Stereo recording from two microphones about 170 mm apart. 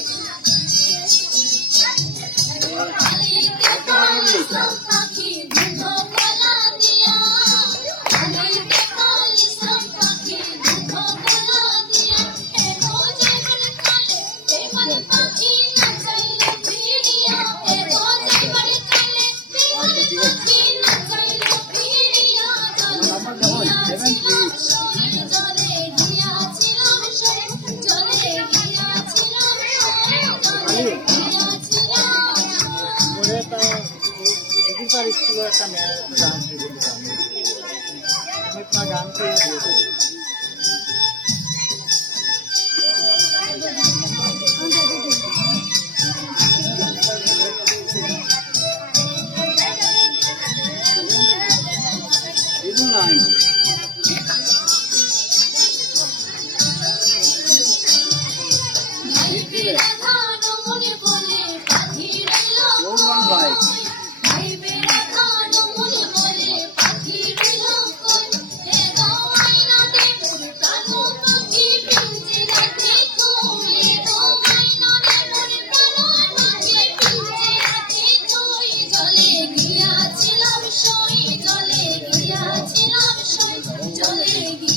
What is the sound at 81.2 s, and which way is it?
Child singing, 25° right (ahead or behind).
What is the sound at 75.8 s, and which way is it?
Child singing, 25° right (ahead or behind).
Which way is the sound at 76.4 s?
25° right (ahead or behind).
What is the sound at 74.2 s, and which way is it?
Music, 25° right (ahead or behind).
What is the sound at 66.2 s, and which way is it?
Music, 25° right (ahead or behind).